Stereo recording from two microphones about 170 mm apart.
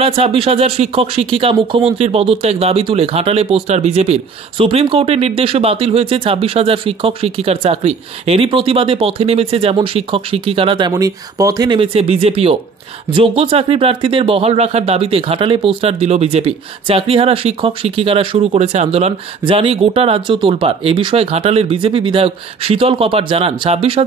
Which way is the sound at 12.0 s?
35° right (ahead or behind).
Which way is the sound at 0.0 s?
35° right (ahead or behind).